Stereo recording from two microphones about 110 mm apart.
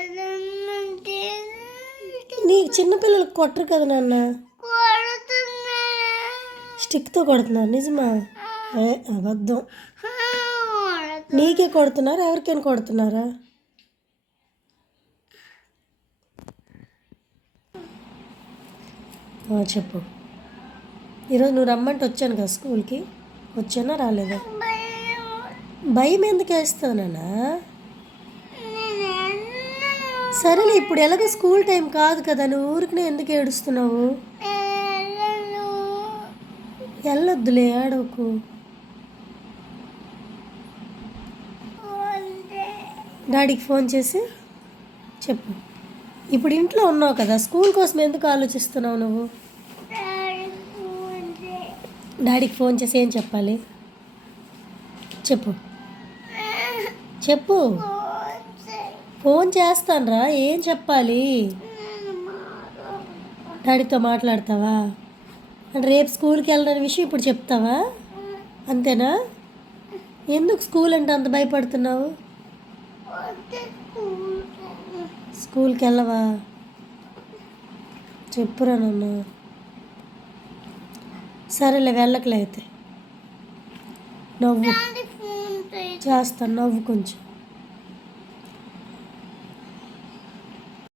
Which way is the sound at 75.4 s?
35° right (ahead or behind).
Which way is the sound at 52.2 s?
40° right (ahead or behind).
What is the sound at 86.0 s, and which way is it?
A woman's voice, 30° right (ahead or behind).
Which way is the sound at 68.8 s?
40° right (ahead or behind).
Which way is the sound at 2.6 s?
70° right (ahead or behind).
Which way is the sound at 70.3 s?
45° right (ahead or behind).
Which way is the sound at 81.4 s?
30° right (ahead or behind).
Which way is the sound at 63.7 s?
45° right (ahead or behind).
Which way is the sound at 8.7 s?
60° right (ahead or behind).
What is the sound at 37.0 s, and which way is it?
A woman's voice, 35° right (ahead or behind).